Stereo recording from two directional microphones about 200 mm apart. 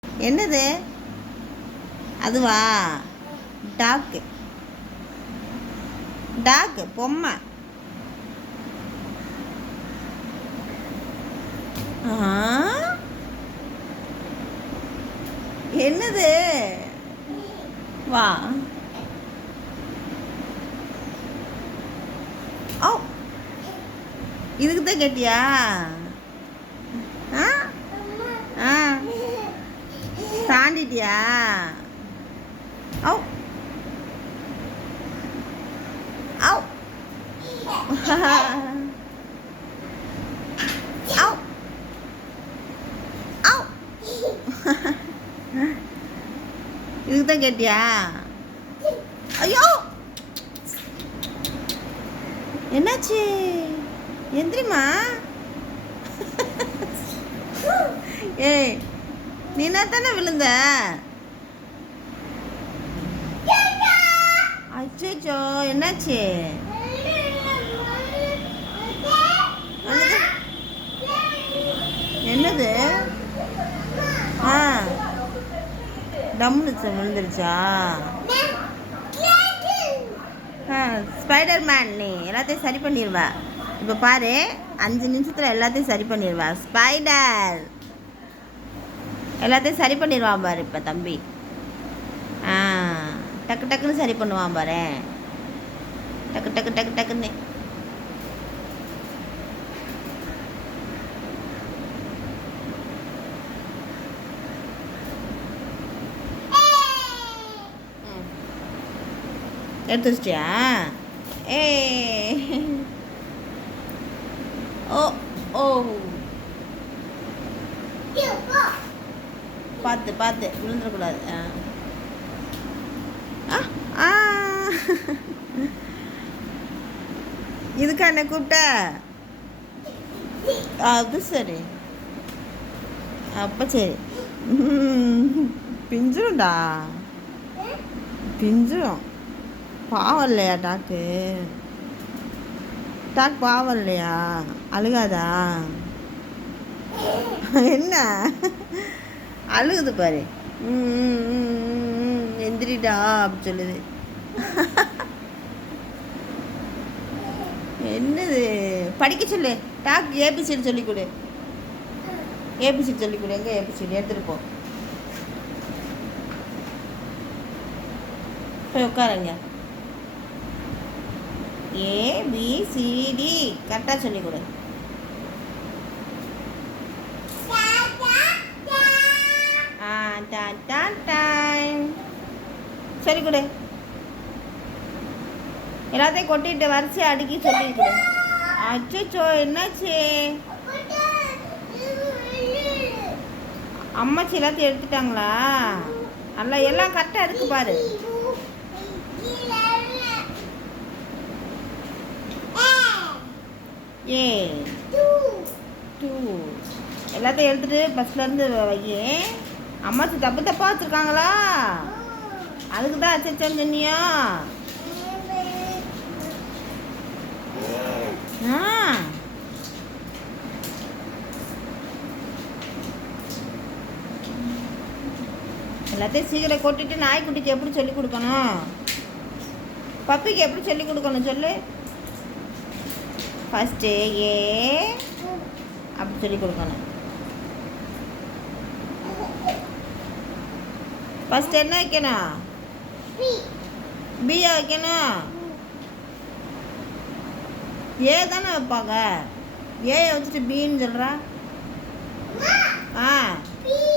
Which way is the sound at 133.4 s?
10° right (ahead or behind).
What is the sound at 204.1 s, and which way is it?
A woman's voice, 10° left (ahead or behind).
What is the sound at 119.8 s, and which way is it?
A woman's voice, 5° left (ahead or behind).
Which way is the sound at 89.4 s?
5° right (ahead or behind).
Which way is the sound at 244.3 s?
10° left (ahead or behind).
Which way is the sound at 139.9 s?
10° right (ahead or behind).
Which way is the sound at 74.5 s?
10° right (ahead or behind).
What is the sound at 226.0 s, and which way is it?
A woman's voice, 10° left (ahead or behind).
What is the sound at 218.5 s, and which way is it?
A child's voice, 10° left (ahead or behind).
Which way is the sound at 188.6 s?
5° left (ahead or behind).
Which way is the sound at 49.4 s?
20° right (ahead or behind).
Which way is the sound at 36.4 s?
5° right (ahead or behind).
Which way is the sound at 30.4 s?
15° right (ahead or behind).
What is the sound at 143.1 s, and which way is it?
A woman's voice, 10° right (ahead or behind).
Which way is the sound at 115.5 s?
5° left (ahead or behind).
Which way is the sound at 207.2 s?
10° left (ahead or behind).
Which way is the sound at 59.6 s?
10° right (ahead or behind).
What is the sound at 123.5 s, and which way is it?
Baby cry, 5° right (ahead or behind).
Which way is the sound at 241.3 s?
10° left (ahead or behind).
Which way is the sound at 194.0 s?
10° left (ahead or behind).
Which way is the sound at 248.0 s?
10° left (ahead or behind).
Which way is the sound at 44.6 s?
15° right (ahead or behind).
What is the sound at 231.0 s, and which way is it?
A woman's voice, 10° left (ahead or behind).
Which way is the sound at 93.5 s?
5° right (ahead or behind).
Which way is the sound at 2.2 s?
5° right (ahead or behind).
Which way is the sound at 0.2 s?
10° right (ahead or behind).